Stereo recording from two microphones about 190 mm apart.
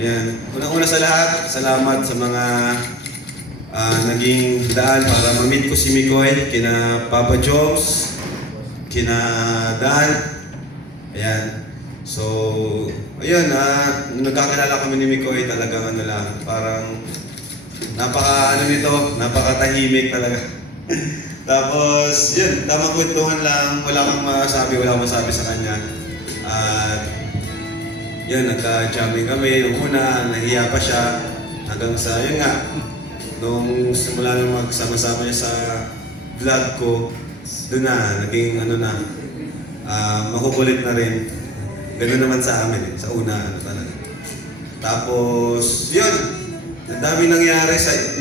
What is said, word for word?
Yan. Una-una sa lahat, salamat sa mga uh, naging daan para ma-meet ko si Mikoy, kina Papa Joms, kina Dan. Ayan. So, ayun, uh, nagkakilala kami ni Mikoy, talagang ano lang, parang napaka ano nito, napakatahimik talaga. Tapos, yun, tamang kwentuhan lang, wala kang masabi, wala kang masabi sa kanya. At, uh, yun, nagka-jamming kami. Nung una, nahiya pa siya. Hanggang sa, yun nga, nung simula nung magsama-sama niya sa vlog ko, doon na, naging ano na, uh, makukulit na rin. Ganoon naman sa amin eh, sa una, ano talaga. Tapos, yun, ang dami nangyari sa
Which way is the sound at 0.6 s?
60° left (ahead or behind).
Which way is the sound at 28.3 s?
65° left (ahead or behind).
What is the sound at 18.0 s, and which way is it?
A man's voice, 60° left (ahead or behind).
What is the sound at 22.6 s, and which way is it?
A man's voice, 35° left (ahead or behind).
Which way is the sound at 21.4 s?
35° left (ahead or behind).